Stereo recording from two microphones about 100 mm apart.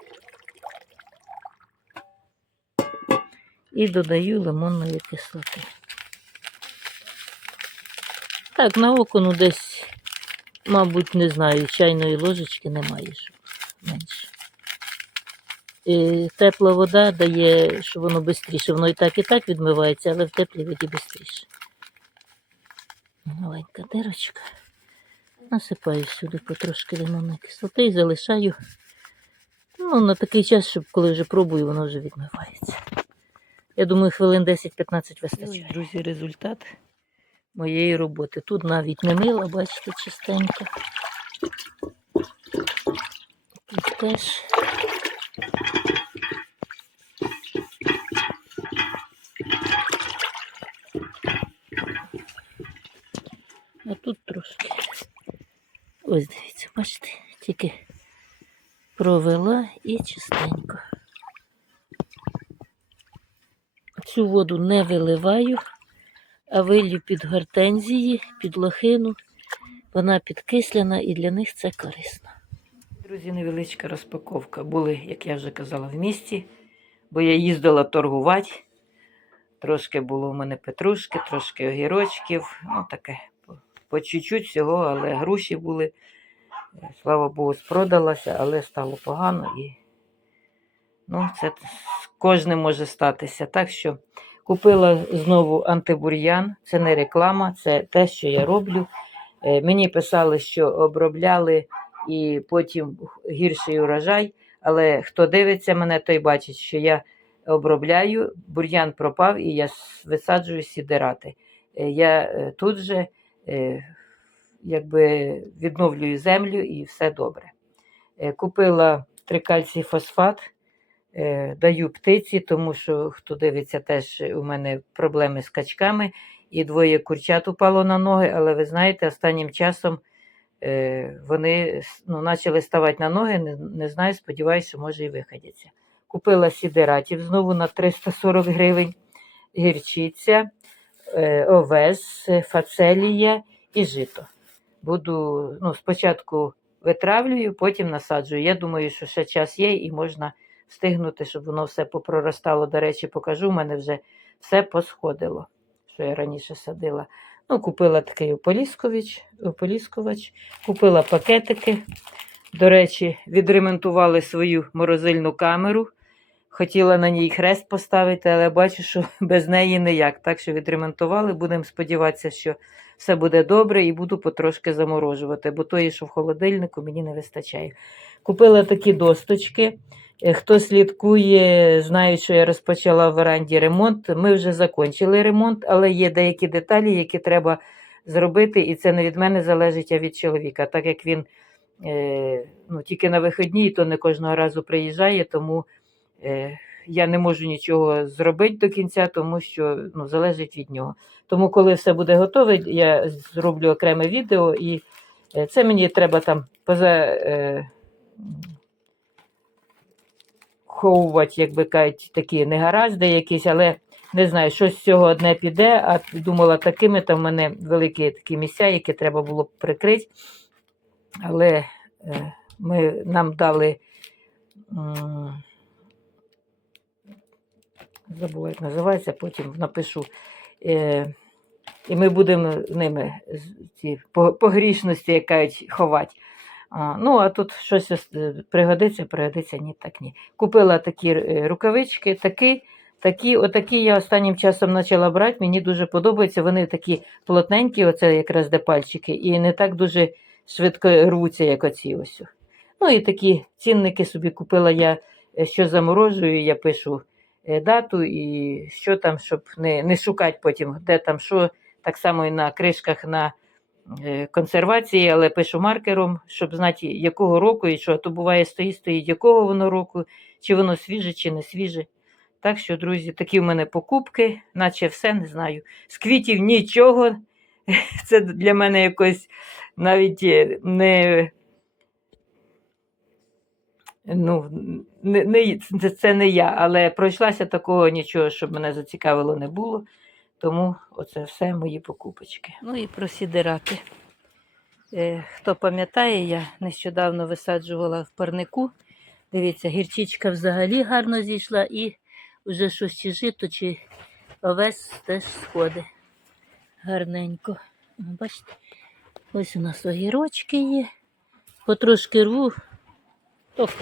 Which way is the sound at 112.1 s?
25° right (ahead or behind).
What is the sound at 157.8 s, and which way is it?
Speech, 90° right.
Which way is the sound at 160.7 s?
75° right (ahead or behind).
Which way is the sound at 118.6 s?
35° right (ahead or behind).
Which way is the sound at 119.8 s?
35° right (ahead or behind).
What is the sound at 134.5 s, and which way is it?
Speech, 35° right (ahead or behind).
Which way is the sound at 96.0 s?
30° right (ahead or behind).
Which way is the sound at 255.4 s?
25° right (ahead or behind).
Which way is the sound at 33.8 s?
45° right (ahead or behind).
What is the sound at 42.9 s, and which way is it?
Bathtub, 25° left (ahead or behind).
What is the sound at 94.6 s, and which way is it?
Speech, 70° right (ahead or behind).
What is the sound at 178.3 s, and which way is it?
Speech, 60° right (ahead or behind).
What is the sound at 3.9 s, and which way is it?
Speech, 20° right (ahead or behind).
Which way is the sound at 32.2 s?
30° right (ahead or behind).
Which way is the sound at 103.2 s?
40° right (ahead or behind).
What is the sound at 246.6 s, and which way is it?
Speech, 35° right (ahead or behind).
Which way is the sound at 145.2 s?
20° right (ahead or behind).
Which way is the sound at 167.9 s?
25° right (ahead or behind).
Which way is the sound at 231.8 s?
50° right (ahead or behind).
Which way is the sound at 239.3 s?
35° right (ahead or behind).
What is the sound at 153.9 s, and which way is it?
Speech, 15° right (ahead or behind).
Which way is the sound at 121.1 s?
30° right (ahead or behind).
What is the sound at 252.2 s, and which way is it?
Speech, 30° right (ahead or behind).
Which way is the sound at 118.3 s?
15° right (ahead or behind).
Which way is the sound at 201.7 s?
40° right (ahead or behind).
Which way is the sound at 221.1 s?
35° right (ahead or behind).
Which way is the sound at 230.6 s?
40° right (ahead or behind).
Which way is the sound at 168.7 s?
40° right (ahead or behind).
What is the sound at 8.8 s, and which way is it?
Speech, 55° right (ahead or behind).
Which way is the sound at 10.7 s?
50° right (ahead or behind).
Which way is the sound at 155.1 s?
20° right (ahead or behind).